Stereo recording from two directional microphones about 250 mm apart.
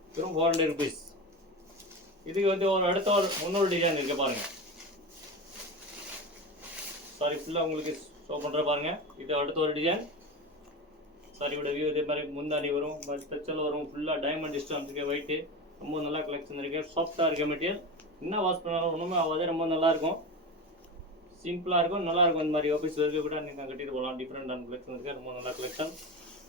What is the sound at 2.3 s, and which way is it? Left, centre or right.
Speech, right.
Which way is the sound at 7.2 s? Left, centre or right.
Right.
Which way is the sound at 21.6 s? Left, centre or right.
Right.